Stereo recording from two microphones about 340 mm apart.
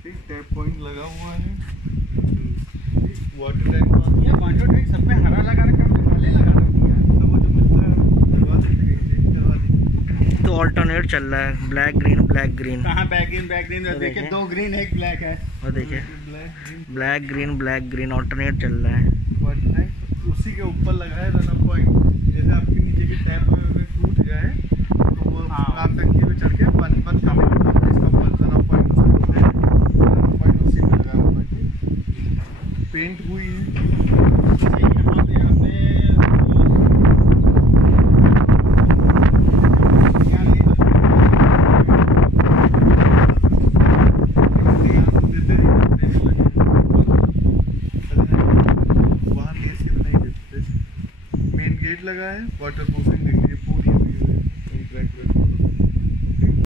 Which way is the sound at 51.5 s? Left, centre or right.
Centre.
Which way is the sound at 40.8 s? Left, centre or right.
Left.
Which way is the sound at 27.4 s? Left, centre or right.
Left.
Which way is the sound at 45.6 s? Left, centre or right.
Left.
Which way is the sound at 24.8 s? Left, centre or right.
Right.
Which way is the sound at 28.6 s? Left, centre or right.
Right.